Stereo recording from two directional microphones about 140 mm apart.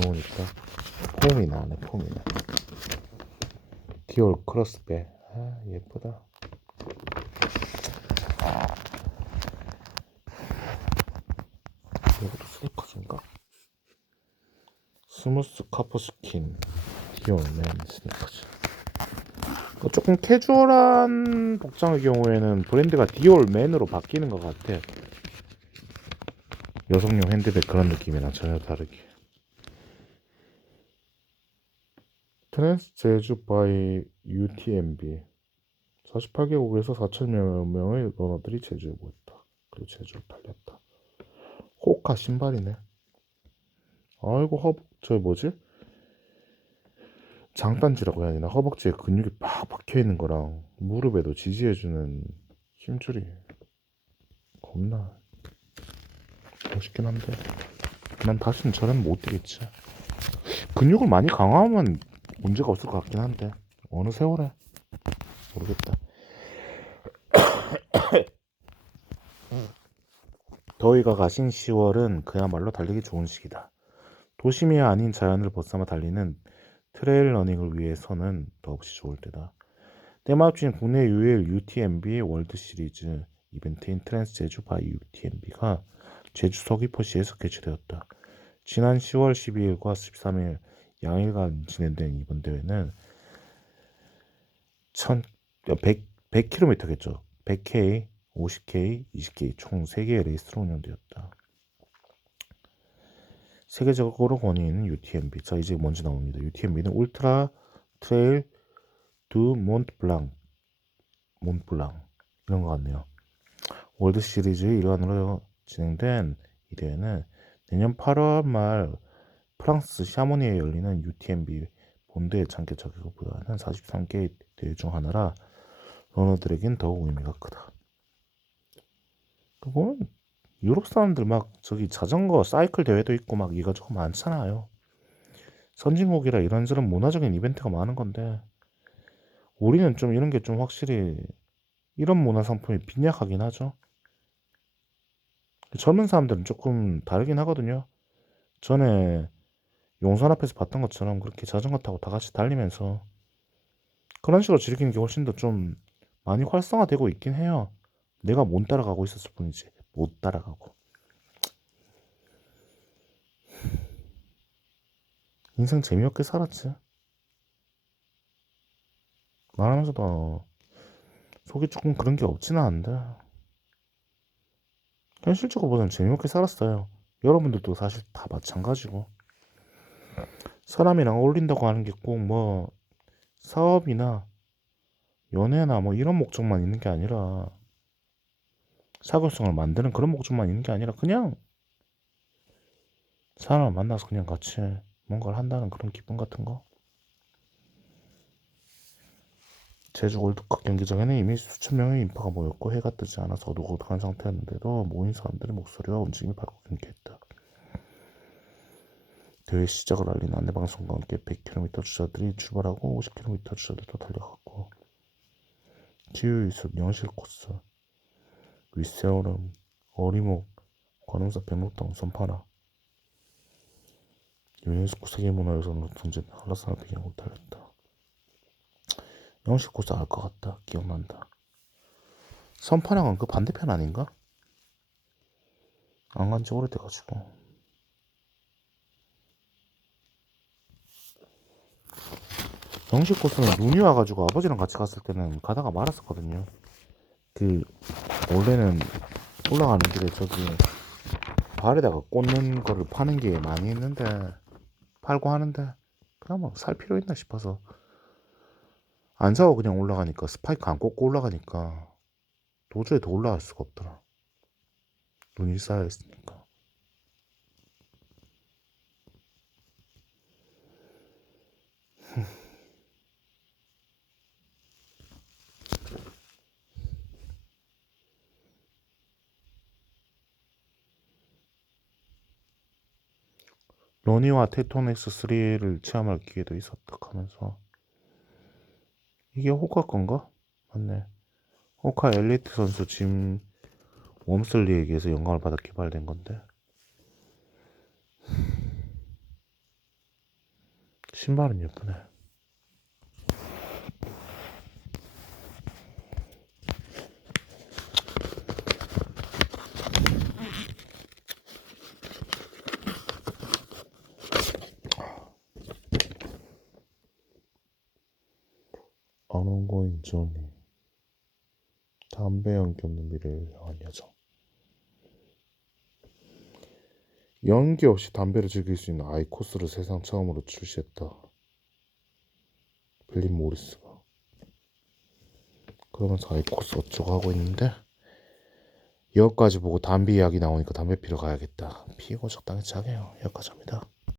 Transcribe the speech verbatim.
좋으니까 폼이 나오네. 폼이 나. 디올 크로스백. 아 예쁘다. 이것도 스니커즈인가? 스무스 카퍼 스킨 디올 맨 스니커즈. 조금 캐주얼한 복장의 경우에는 브랜드가 디올 맨으로 바뀌는 것 같아. 여성용 핸드백 그런 느낌이랑 전혀 다르게. 트랜스 제주 바이 유티엠비. 사십팔 개국에서 사천여 명의 러너들이 제주에 모였다. 그리고 제주로 달렸다. 호카 신발이네. 아이고 허벅 저 뭐지? 장단지라고 해야 되나? 허벅지에 근육이 팍 박혀있는 거랑 무릎에도 지지해주는 힘줄이 겁나 멋있긴 한데 난 다시는 저런 못 뛰겠지. 근육을 많이 강화하면 문제가 없을 것 같긴 한데 어느 세월에 모르겠다. 더위가 가신 시월은 그야말로 달리기 좋은 시기다. 도심이 아닌 자연을 벗삼아 달리는 트레일 러닝을 위해서는 더없이 좋을 때다. 때마침 국내 유일 유티엠비 월드 시리즈 이벤트인 트랜스 제주 바이 유티엠비가 제주 서귀포시에서 개최되었다. 지난 시월 십이일과 십삼일 양일간 진행된 이번 대회는 백 킬로미터겠죠. 백 케이, 오십 케이, 이십 케이 총 세 개의 레이스로 운영되었다. 세계적으로 권위 있는 유티엠비. 자 이제 먼저 나옵니다. 유티엠비는 울트라 트레일 두 몬트블랑 몬블랑 이런 것 같네요. 월드 시리즈의 일환으로 진행된 이 대회는 내년 팔월 말 프랑스 샤모니에 열리는 유티엠비 본대에 참가 자격을 부여하는 사십삼 개의 대회 중 하나라 러너들에겐 더욱 의미가 크다. 그건 유럽 사람들 막 저기 자전거 사이클 대회도 있고 막 이거저거 많잖아요. 선진국이라 이런저런 문화적인 이벤트가 많은 건데 우리는 좀 이런 게 좀 확실히 이런 문화 상품이 빈약하긴 하죠. 젊은 사람들은 조금 다르긴 하거든요. 전에 용산 앞에서 봤던 것처럼 그렇게 자전거 타고 다 같이 달리면서 그런 식으로 즐기는 게 훨씬 더 좀 많이 활성화되고 있긴 해요. 내가 못 따라가고 있었을 뿐이지. 못 따라가고. 인생 재미없게 살았지. 말하면서도 속이 조금 그런 게 없지는 않은데 현실적으로 보면 재미없게 살았어요. 여러분들도 사실 다 마찬가지고 사람이랑 어울린다고 하는 게 꼭 뭐 사업이나 연애나 뭐 이런 목적만 있는 게 아니라 사교성을 만드는 그런 목적만 있는 게 아니라 그냥 사람을 만나서 그냥 같이 뭔가를 한다는 그런 기분 같은 거. 제주 월드컵 경기장에는 이미 수천 명의 인파가 모였고 해가 뜨지 않아서 어둑어둑한 상태였는데도 모인 사람들의 목소리와 움직임이 밝고 경쾌했다. 대회 시작을 알린 안내방송과 함께 백 킬로미터 주자들이 출발하고 오십 킬로미터 주자들도 달려갔고 치유이슬, 명실 코스, 윗세오름, 어리목, 관음사 백록당, 선파나 유네스코 세계문화유산으로 등재된 한라산을 배경으로 달렸다. 명실 코스 알 것 같다. 기억난다. 선파나는 그 반대편 아닌가? 안 간지 오래돼가지고. 명실 코스는 눈이 와가지고 아버지랑 같이 갔을 때는 가다가 말았었거든요. 그 원래는 올라가는 길에 저기 발에다가 꽂는 거를 파는 게 많이 있는데 팔고 하는데 그나마 살 필요 있나 싶어서 안 사고 그냥 올라가니까 스파이크 안 꽂고 올라가니까 도저히 더 올라갈 수가 없더라. 눈이 쌓여있으니까. 로니와 테토넥스 쓰리를 체험할 기회도 있었다 하면서 이게 호카 건가? 맞네. 호카 엘리트 선수 짐 웜슬리에게서 영감을 받아 개발된 건데 신발은 예쁘네. ongoing journey. 담배 연기 없는 미래를 향한 여정. 연기 없이 담배를 즐길 수 있는 아이코스를 세상 처음으로 출시했다. 빌리 모리스가. 그러면서 아이코스 어쩌고 하고 있는데 여기까지 보고 담배 이야기 나오니까 담배 피러 가야겠다. 피고 적당히 차게요. 여기까지 합니다.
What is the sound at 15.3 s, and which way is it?
Speech, 55° right (ahead or behind).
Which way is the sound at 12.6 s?
50° right (ahead or behind).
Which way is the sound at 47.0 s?
20° right (ahead or behind).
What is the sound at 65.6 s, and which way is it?
Speech, 10° right (ahead or behind).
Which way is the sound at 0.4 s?
15° right (ahead or behind).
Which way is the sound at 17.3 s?
30° right (ahead or behind).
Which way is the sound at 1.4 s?
15° left (ahead or behind).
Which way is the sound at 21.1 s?
15° right (ahead or behind).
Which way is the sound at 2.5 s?
15° left (ahead or behind).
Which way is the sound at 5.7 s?
10° left (ahead or behind).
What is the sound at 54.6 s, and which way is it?
Speech, 15° right (ahead or behind).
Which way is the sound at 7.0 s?
75° left (ahead or behind).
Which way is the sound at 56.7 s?
10° right (ahead or behind).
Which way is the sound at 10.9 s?
70° left (ahead or behind).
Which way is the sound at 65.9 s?
35° right (ahead or behind).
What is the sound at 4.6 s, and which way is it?
Speech, 5° right (ahead or behind).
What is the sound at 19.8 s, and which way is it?
Speech, 30° right (ahead or behind).